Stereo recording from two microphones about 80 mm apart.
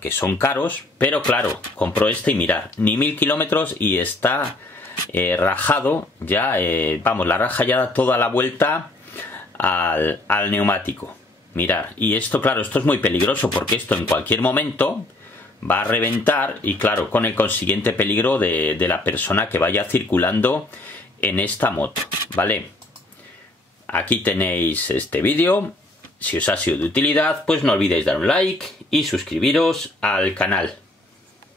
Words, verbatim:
que son caros, pero claro, compro este y mirar, ni mil kilómetros y está eh, rajado ya, eh, vamos, la raja ya da toda la vuelta al, al neumático. Mirar, y esto, claro, esto es muy peligroso porque esto en cualquier momento va a reventar y claro, con el consiguiente peligro de, de la persona que vaya circulando en esta moto, ¿vale? Aquí tenéis este vídeo. Si os ha sido de utilidad, pues no olvidéis dar un like y suscribiros al canal.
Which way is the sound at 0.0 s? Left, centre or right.
Left.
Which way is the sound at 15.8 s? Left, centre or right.
Centre.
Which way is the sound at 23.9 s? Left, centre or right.
Left.